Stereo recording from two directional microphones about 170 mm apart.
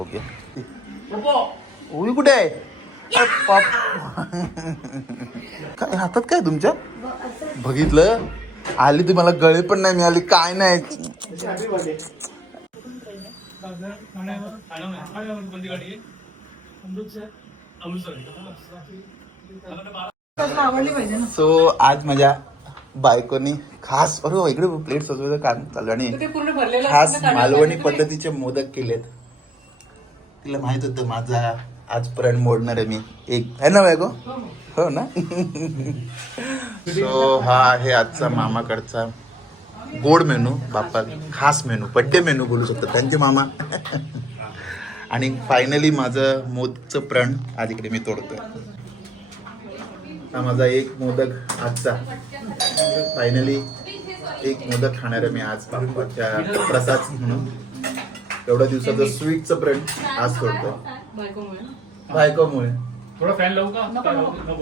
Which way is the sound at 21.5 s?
10° right (ahead or behind).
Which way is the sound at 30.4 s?
Centre (ahead or behind).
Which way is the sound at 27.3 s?
10° right (ahead or behind).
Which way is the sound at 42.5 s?
20° left (ahead or behind).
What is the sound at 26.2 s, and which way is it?
Speech, 60° right (ahead or behind).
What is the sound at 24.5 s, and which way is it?
A man's voice, 10° right (ahead or behind).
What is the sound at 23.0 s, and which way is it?
Speech, 25° right (ahead or behind).